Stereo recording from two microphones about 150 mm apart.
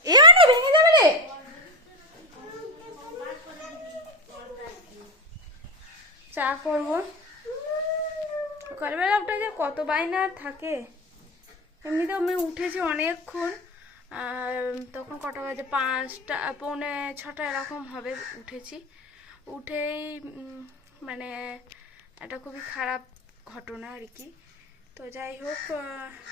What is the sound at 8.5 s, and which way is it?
A woman's voice, 10° right (ahead or behind).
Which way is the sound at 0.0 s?
30° right (ahead or behind).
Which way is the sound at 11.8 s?
15° right (ahead or behind).